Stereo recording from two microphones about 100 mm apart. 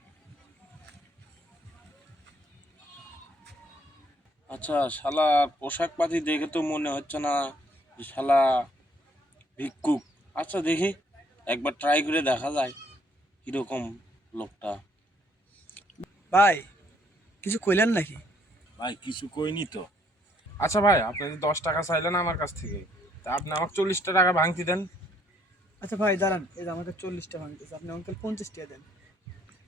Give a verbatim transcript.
আচ্ছা, শালার পোশাক পাতি দেখে তো মনে হচ্ছে না যে শালা ভিক্ষুক। আচ্ছা দেখি, একবার ট্রাই করে দেখা যায় কিরকম লোকটা। ভাই কিছু কইলেন নাকি? ভাই কিছু কইনি তো। আচ্ছা ভাই, আপনি যে দশ টাকা চাইলেন আমার কাছ থেকে, তা আপনি আমাকে চল্লিশটা টাকা ভাঙতি দেন। আচ্ছা ভাই দাঁড়ান, এই যে আমাকে চল্লিশটা ভাঙতেছে, আপনি আমাকে পঞ্চাশ টাকা দেন।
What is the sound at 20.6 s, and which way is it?
Speech, 30° left (ahead or behind).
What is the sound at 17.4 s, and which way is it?
Speech, 25° left (ahead or behind).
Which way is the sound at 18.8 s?
50° left (ahead or behind).